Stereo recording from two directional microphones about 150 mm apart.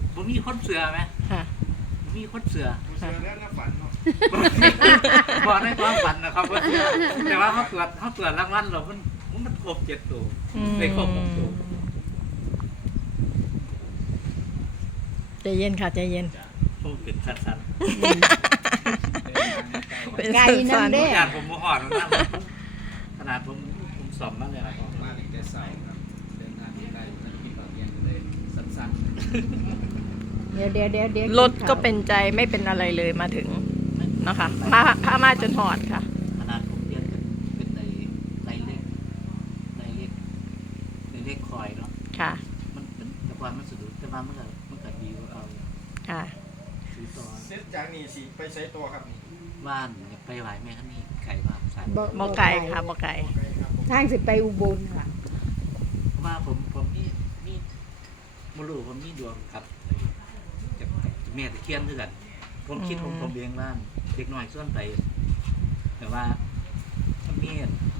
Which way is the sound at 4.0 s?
60° right (ahead or behind).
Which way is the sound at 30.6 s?
55° right (ahead or behind).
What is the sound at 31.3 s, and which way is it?
Speech, 5° left (ahead or behind).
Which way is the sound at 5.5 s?
5° left (ahead or behind).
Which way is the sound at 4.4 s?
65° right (ahead or behind).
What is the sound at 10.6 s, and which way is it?
A man's voice, centre (ahead or behind).